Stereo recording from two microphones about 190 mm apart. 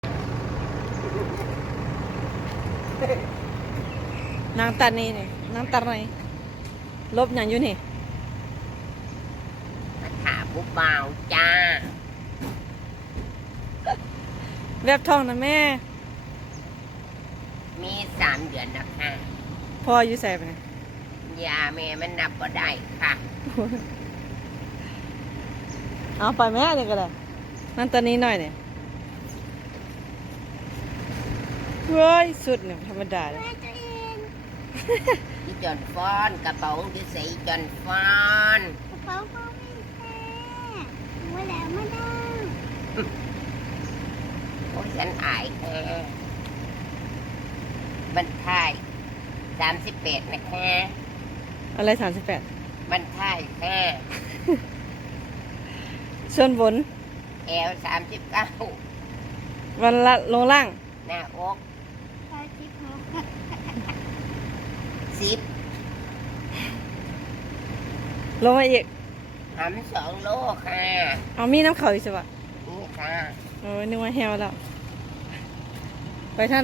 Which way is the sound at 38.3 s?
15° right (ahead or behind).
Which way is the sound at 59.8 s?
10° right (ahead or behind).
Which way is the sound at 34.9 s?
5° right (ahead or behind).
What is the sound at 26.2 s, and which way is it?
Speech, 10° left (ahead or behind).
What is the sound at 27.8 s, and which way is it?
Speech, 5° right (ahead or behind).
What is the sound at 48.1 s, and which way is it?
A woman's voice, 10° right (ahead or behind).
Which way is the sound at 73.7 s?
Centre (ahead or behind).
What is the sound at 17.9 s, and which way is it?
A woman's voice, 5° right (ahead or behind).